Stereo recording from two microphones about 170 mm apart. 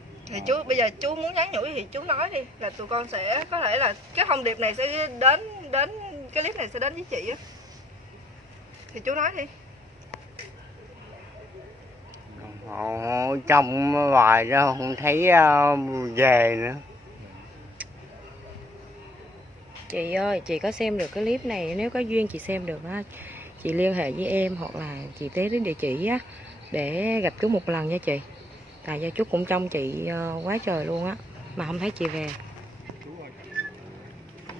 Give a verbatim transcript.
Thì chú bây giờ chú muốn nhắn nhủ thì chú nói đi, là tụi con sẽ có thể là cái thông điệp này sẽ đến đến cái clip này sẽ đến với chị á. Thì chú nói đi. Ồ, trong bài đó không thấy uh, về nữa. Chị ơi, chị có xem được cái clip này, nếu có duyên chị xem được á, chị liên hệ với em hoặc là chị tới đến địa chỉ á để gặp chú một lần nha chị. Tại do chú cũng trông chị uh, quá trời luôn á mà không thấy chị về.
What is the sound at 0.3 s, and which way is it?
A woman's voice, 40° right (ahead or behind).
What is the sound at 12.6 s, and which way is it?
Speech, 15° right (ahead or behind).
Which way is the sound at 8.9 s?
50° right (ahead or behind).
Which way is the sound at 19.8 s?
5° right (ahead or behind).